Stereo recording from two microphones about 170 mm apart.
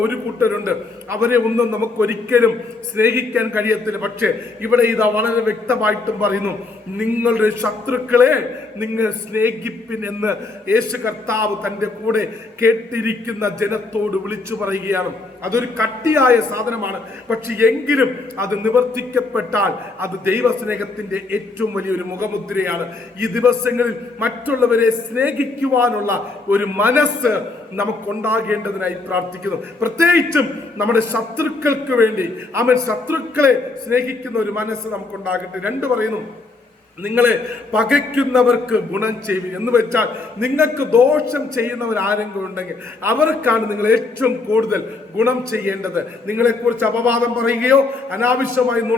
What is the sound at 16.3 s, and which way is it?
A man's voice, 15° right (ahead or behind).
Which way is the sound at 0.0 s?
15° right (ahead or behind).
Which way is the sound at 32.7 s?
15° right (ahead or behind).